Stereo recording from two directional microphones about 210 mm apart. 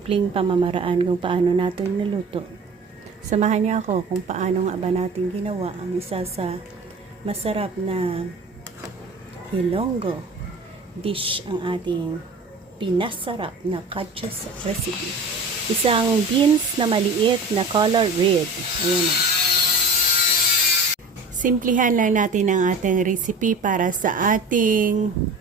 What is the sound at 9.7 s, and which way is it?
Speech, 25° right (ahead or behind).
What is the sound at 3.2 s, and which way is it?
Speech, 35° right (ahead or behind).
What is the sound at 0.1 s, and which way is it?
Speech, 25° right (ahead or behind).